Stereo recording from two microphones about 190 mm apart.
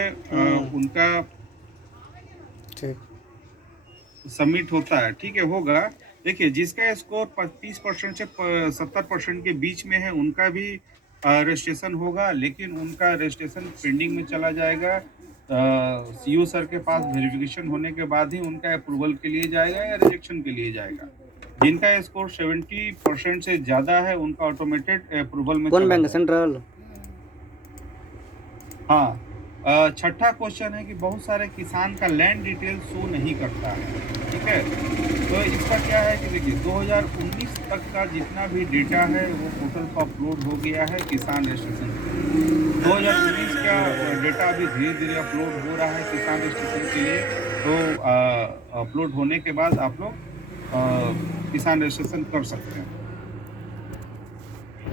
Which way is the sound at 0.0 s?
55° right (ahead or behind).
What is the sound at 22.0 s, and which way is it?
Speech, 45° right (ahead or behind).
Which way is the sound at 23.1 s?
55° right (ahead or behind).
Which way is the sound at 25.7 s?
5° left (ahead or behind).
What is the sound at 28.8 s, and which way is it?
Speech, 45° right (ahead or behind).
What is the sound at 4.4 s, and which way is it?
Speech, 55° right (ahead or behind).